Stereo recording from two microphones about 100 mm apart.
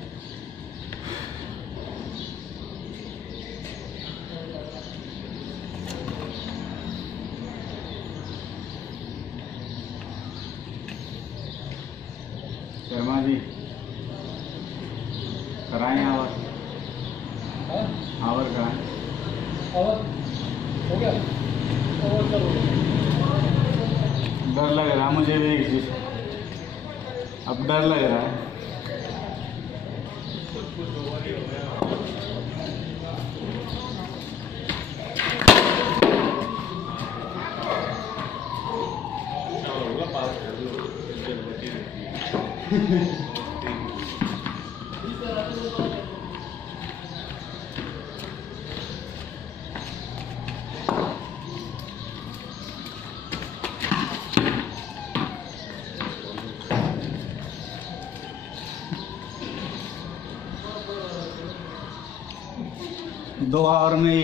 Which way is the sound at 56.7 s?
15° left (ahead or behind).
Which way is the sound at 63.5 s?
45° right (ahead or behind).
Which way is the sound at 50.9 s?
Centre (ahead or behind).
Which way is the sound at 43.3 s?
30° left (ahead or behind).